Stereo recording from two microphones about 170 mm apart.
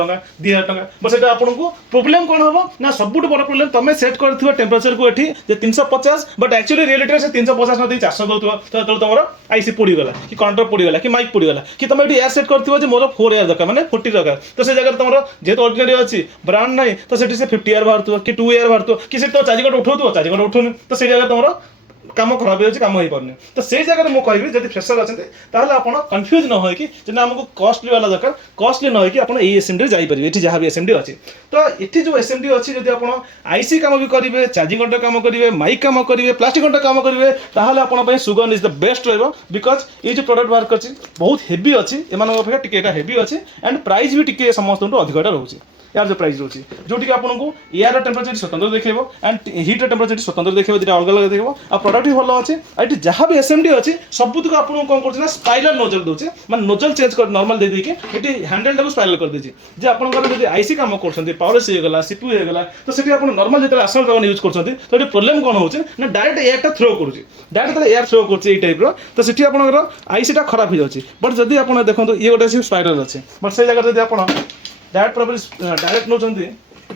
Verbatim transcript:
दुई हजार टका बस ये आपको प्रोब्लेम कौन हम ना सब बड़ प्रोब्लेम तुम सेट कर टेम्परेचर को ये तीन सौ पचास बट एक्चुअली रियलिटी से तीन सौ पचास नहीं चार सौ दौर तो तुम आईसी पोड़ीगला कि कंट्रोल पोड़ीगला कि माइक पोड़ीगला कि तुम ये एयर सेट कर मोर फोर एयर दरकार मैंने फोर्टी दरकार तो से जगह तुम जेहतु ऑर्डिनरी अच्छी ब्रांड ना तो से फिफ्टी एयर बाहर कि टू एयर बाहर कि तो चार्जिंग उठाऊ चार्जिंग उठाऊनी तो से जगह तुम काम खराब हो काम हो पारे तो से जगह मुझे कहि जब फ्रेशर अच्छे आप कन्फ्यूज न हो कि आमको कॉस्टली वाला दरकार कॉस्टली न हो कि एसएमडी जापर ये जहाँ भी एसएमडी अच्छी तो ये जो एसएमडी अच्छी जब आप आईसी कम भी करेंगे चार्जिंग घंटा कम करेंगे माइक कम करेंगे प्लास्टिक घंटा कम करेंगे ताहले सुगन इज द बेस्ट रहा बिकज ये जो प्रोडक्ट बाहर कर बहुत हेवी अच्छी एम अपेक्षा हेवी अच्छी एंड प्राइस भी टी समस्त अधिकटा रोचे यार जो प्राइस रोचे जोटी आपको एयर टेम्परेचर स्वतंत्र देखेब एंड हिट टेम्परेचर स्वतंत्र देखेब दुटा अलग अलग देखेब आ प्रोडक्ट भी भल अच्छे ये जहाँ भी एसएमडी अच्छी सबुतक आपको कौन कर स्पाइरल नोजल दूचे मैं नोजल चेंज कर नॉर्मल दे देके ये हैंडल टाक स्पाइरल कर दीजिए जे आपंकर आईसी कम कर पावर एसी होगा सीपीयू होगा तो से नॉर्मल जो आसन जगह यूज कर तो ये प्रोब्लेम कौन होचे ना डायरेक्ट एयर टा थ्रो करुँचे डायरेक्ट एयर थ्रो कर टाइप तो से आपंकर आईसी टा खराब हो जाए बट जदि आप देखो ये गोटे स्पाइरल अच्छे बट से जगह जब आप डायरेक्ट प्रॉपर डायरेक्ट नौ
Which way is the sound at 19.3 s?
45° right (ahead or behind).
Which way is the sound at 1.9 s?
60° right (ahead or behind).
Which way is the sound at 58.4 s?
35° right (ahead or behind).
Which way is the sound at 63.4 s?
55° right (ahead or behind).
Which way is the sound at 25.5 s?
50° right (ahead or behind).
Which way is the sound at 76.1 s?
35° right (ahead or behind).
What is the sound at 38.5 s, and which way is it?
Speech, 35° right (ahead or behind).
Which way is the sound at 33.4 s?
50° right (ahead or behind).